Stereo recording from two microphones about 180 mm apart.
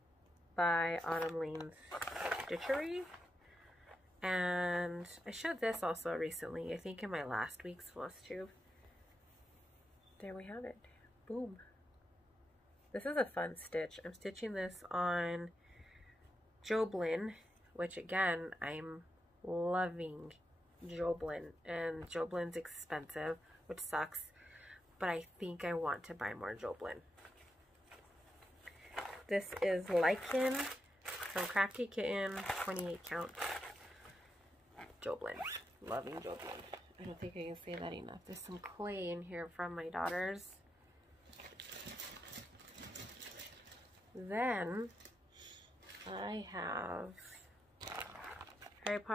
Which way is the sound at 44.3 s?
10° right (ahead or behind).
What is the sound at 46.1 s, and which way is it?
Speech, 25° right (ahead or behind).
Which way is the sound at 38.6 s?
15° right (ahead or behind).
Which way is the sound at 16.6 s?
Centre (ahead or behind).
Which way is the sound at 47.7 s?
20° right (ahead or behind).